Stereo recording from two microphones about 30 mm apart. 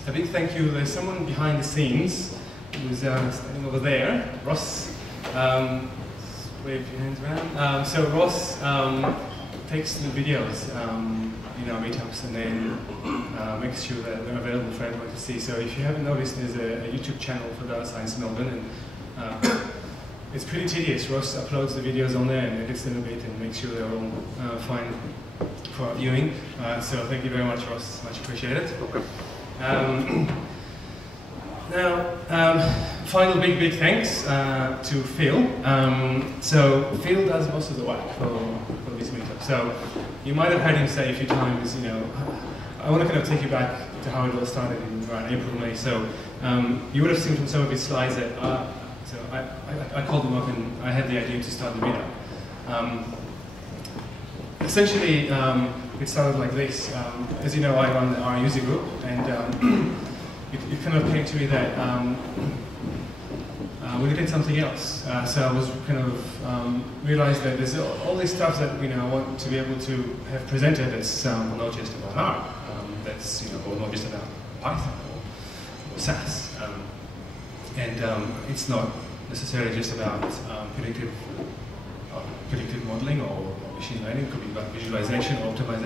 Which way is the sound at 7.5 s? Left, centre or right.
Centre.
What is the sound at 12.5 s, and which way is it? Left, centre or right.
A man's voice, centre.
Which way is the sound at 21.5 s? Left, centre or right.
Centre.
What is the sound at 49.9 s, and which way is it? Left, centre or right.
A man's voice, right.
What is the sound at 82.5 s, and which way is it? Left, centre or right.
A man's voice, right.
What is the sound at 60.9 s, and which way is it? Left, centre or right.
A man's voice, centre.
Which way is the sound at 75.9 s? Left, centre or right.
Centre.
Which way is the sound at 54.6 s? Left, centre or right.
Centre.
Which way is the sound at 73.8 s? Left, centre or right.
Right.